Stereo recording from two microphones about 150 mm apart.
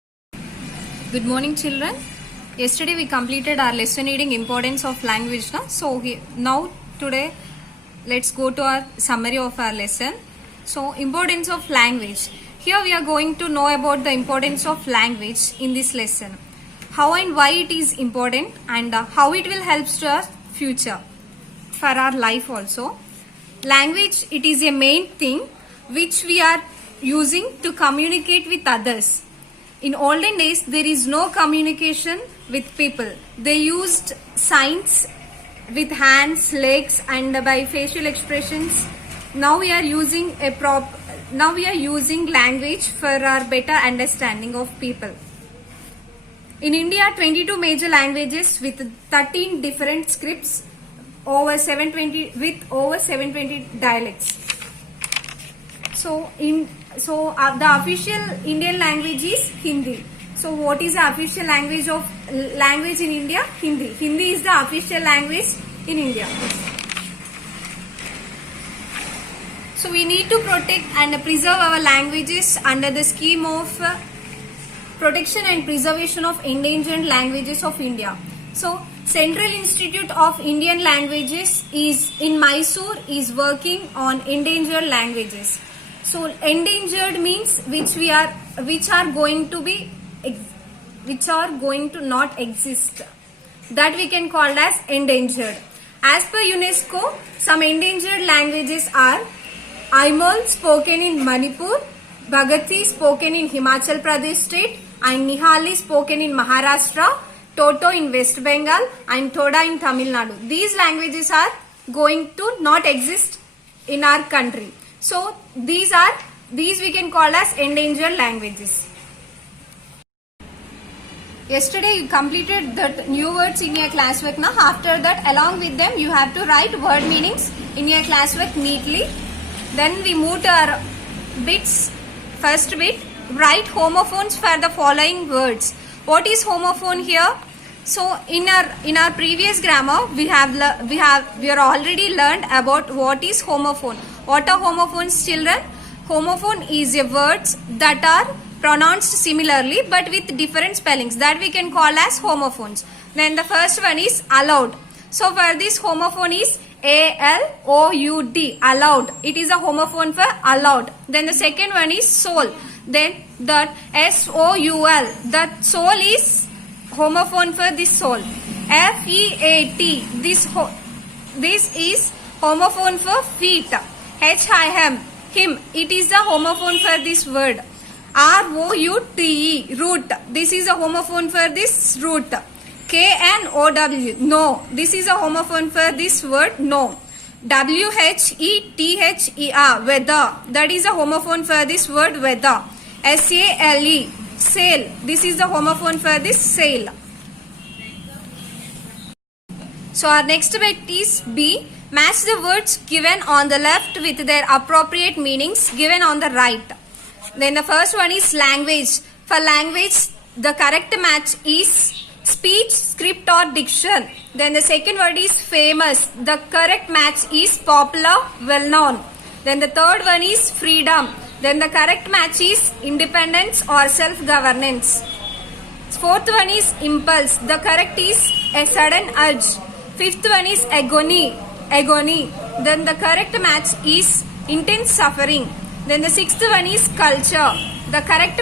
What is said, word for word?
Good morning, children. Yesterday we completed our lesson reading importance of language. Na? So he, now today let's go to our summary of our lesson. So importance of language. Here we are going to know about the importance of language in this lesson. How and why it is important and uh, how it will help to our future for our life also. Language, it is a main thing which we are using to communicate with others. In olden days, there is no communication with people. They used signs with hands, legs, and by facial expressions. Now we are using a prop. Now we are using language for our better understanding of people. In India, twenty-two major languages with thirteen different scripts, over seven hundred twenty with over seven hundred twenty dialects. So in so uh, the official Indian language is Hindi. So what is the official language of language in India? Hindi. Hindi is the official language in India. So we need to protect and preserve our languages under the scheme of uh, protection and preservation of endangered languages of India. So Central Institute of Indian Languages is in Mysore is working on endangered languages. So endangered means which we are which are going to be which are going to not exist. That we can call as endangered. As per UNESCO, some endangered languages are Aimol spoken in Manipur, Bhagati spoken in Himachal Pradesh state, and Nihali spoken in Maharashtra, Toto in West Bengal, and Toda in Tamil Nadu. These languages are going to not exist in our country. So these are these we can call as endangered languages. Yesterday you completed the new words in your classwork. Now after that, along with them, you have to write word meanings in your classwork neatly. Then we move to our bits. First bit, write homophones for the following words. What is homophone here? So in our in our previous grammar, we have we have we are already learned about what is homophone. What are homophones, children? Homophone is a words that are pronounced similarly but with different spellings. That we can call as homophones. Then the first one is allowed. So for this, homophone is A L O U D, allowed. It is a homophone for allowed. Then the second one is soul. Then that S O U L, that soul is homophone for this soul. F E A T, this ho this is homophone for feet. H I M, him, it is a homophone for this word. R O U T E, root, this is a homophone for this root. K N O W, no, this is a homophone for this word no. W H E T H E R, weather, that is a homophone for this word weather. S A L E, sail, this is the homophone for this sail. So our next bit is B. Match the words given on the left with their appropriate meanings given on the right. Then the first one is language. For language, the correct match is speech, script or diction. Then the second word is famous. The correct match is popular, well known. Then the third one is freedom. Then the correct match is independence or self-governance. Fourth one is impulse. The correct is a sudden urge. Fifth one is agony. Agony. Then the correct match is intense suffering. Then the sixth one is culture. The correct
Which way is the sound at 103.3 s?
15° left (ahead or behind).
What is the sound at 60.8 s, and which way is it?
A woman's voice, 15° left (ahead or behind).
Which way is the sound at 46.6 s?
5° right (ahead or behind).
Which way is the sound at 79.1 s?
15° left (ahead or behind).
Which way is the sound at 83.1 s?
20° left (ahead or behind).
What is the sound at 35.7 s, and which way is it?
A woman's voice, 5° right (ahead or behind).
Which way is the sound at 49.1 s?
20° left (ahead or behind).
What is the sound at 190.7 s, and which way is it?
A woman's voice, 5° left (ahead or behind).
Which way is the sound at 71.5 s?
Centre (ahead or behind).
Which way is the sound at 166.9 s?
10° left (ahead or behind).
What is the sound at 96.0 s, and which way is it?
A woman's voice, 10° left (ahead or behind).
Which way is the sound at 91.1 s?
15° left (ahead or behind).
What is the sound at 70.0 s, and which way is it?
A woman's voice, 20° left (ahead or behind).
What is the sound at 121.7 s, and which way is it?
A woman's voice, 20° left (ahead or behind).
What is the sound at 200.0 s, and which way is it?
A woman's voice, 5° left (ahead or behind).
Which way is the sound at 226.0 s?
15° left (ahead or behind).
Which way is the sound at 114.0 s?
10° left (ahead or behind).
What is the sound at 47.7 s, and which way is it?
A woman's voice, 10° right (ahead or behind).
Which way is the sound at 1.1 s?
Centre (ahead or behind).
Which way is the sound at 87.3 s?
10° right (ahead or behind).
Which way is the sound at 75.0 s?
20° left (ahead or behind).